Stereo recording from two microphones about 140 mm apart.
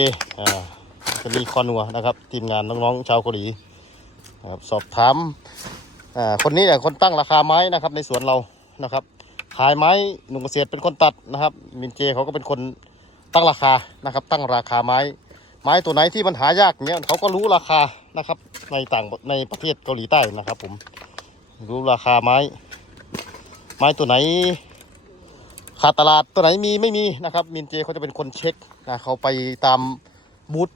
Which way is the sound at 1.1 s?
15° left (ahead or behind).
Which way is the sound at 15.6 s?
40° left (ahead or behind).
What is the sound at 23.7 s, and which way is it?
Speech, 55° left (ahead or behind).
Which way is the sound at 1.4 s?
45° left (ahead or behind).